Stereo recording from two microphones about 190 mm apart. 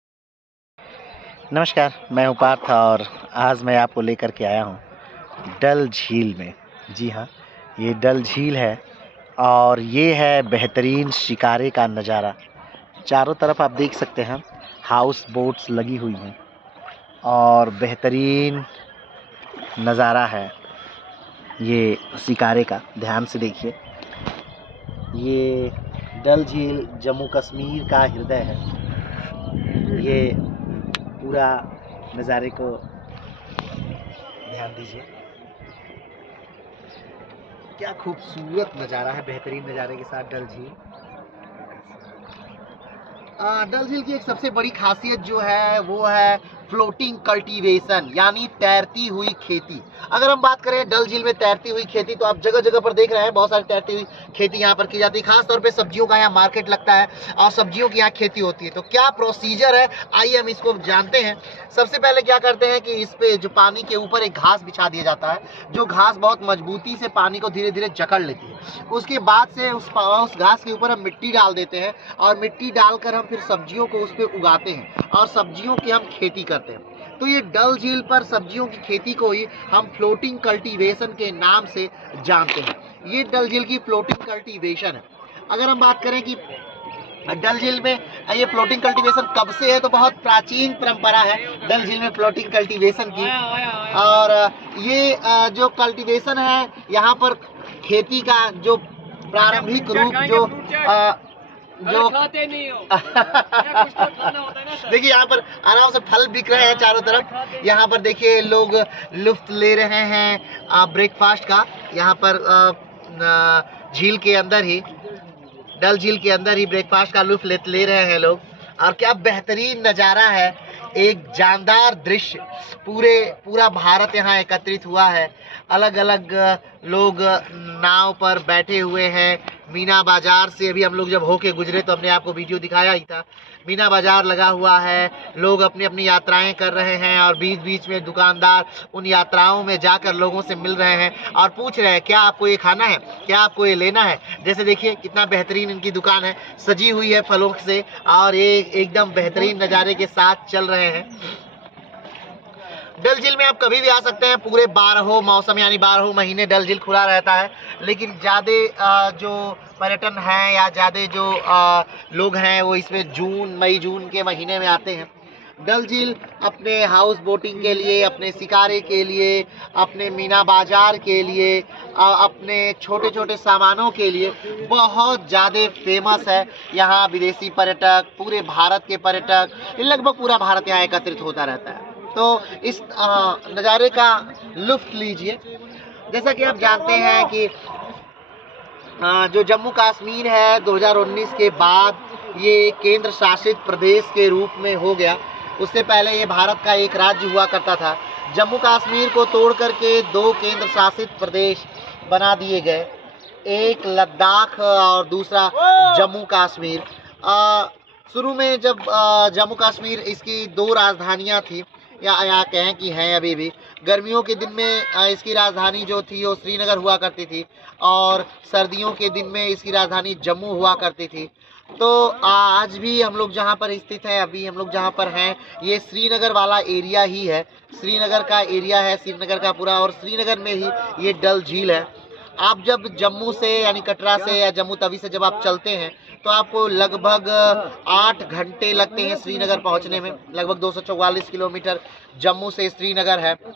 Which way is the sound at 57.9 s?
75° left (ahead or behind).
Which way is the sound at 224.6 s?
10° left (ahead or behind).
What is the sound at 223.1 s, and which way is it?
A man's voice, 5° left (ahead or behind).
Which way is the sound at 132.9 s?
70° left (ahead or behind).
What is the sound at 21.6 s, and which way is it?
Speech, 10° left (ahead or behind).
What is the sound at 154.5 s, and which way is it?
A man's voice, 75° left (ahead or behind).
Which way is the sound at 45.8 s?
40° right (ahead or behind).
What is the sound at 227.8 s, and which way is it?
A man's voice, 35° left (ahead or behind).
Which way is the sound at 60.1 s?
70° left (ahead or behind).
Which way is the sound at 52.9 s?
20° left (ahead or behind).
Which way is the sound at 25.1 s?
30° left (ahead or behind).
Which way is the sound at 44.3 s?
55° right (ahead or behind).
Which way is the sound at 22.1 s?
10° left (ahead or behind).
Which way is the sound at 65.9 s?
10° left (ahead or behind).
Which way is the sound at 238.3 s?
10° left (ahead or behind).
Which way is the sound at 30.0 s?
50° left (ahead or behind).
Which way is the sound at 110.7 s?
70° left (ahead or behind).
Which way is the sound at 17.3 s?
15° left (ahead or behind).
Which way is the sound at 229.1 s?
5° left (ahead or behind).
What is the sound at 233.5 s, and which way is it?
Speech, 10° left (ahead or behind).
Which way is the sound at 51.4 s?
5° left (ahead or behind).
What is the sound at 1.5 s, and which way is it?
Speech, 5° left (ahead or behind).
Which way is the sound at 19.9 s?
5° left (ahead or behind).